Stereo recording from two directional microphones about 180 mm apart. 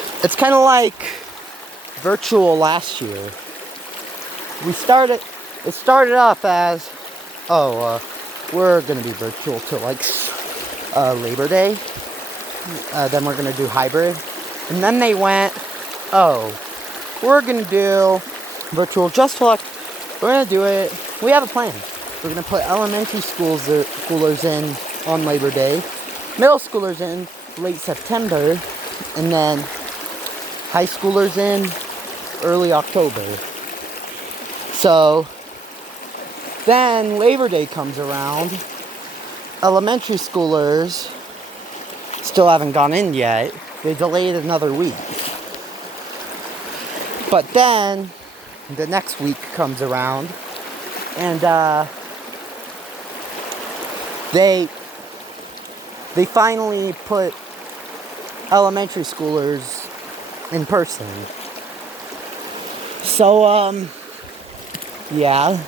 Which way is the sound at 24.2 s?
15° right (ahead or behind).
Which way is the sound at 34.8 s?
25° right (ahead or behind).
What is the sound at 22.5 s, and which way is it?
Speech, 25° right (ahead or behind).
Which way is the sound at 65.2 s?
35° right (ahead or behind).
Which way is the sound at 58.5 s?
20° right (ahead or behind).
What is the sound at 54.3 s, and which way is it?
Speech, 20° right (ahead or behind).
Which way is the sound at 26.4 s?
15° right (ahead or behind).